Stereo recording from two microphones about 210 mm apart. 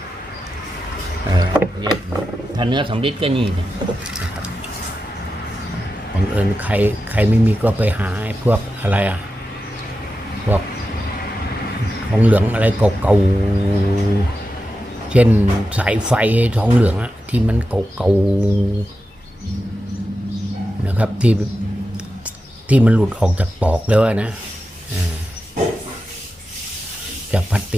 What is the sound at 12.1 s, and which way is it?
Speech, 5° right (ahead or behind).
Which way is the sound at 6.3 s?
10° right (ahead or behind).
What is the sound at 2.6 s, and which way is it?
Speech, 20° right (ahead or behind).